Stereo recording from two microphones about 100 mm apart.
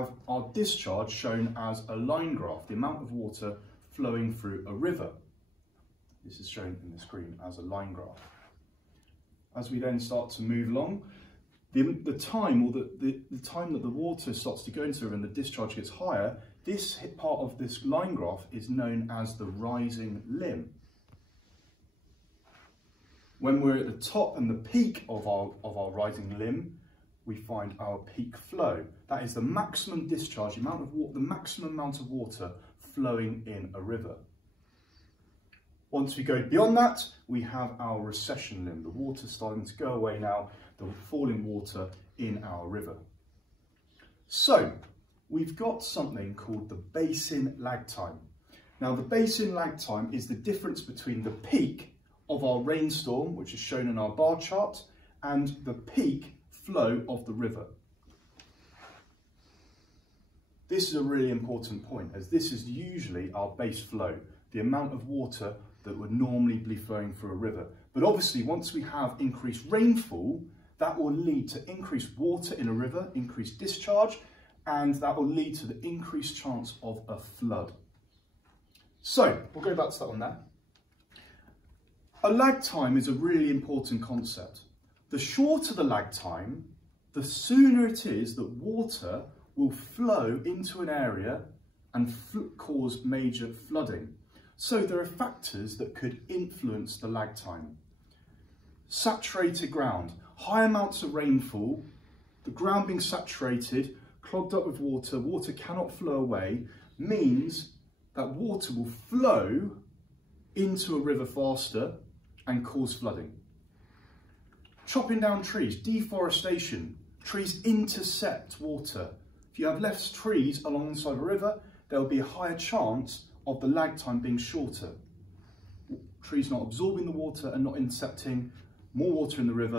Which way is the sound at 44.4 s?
30° left (ahead or behind).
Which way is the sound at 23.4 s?
35° left (ahead or behind).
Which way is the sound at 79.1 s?
35° left (ahead or behind).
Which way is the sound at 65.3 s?
25° left (ahead or behind).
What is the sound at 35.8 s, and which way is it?
Speech, 25° left (ahead or behind).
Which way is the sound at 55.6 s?
20° left (ahead or behind).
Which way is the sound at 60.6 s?
35° left (ahead or behind).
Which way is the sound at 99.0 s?
25° left (ahead or behind).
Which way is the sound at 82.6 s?
30° left (ahead or behind).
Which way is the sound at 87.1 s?
25° left (ahead or behind).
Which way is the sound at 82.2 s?
30° left (ahead or behind).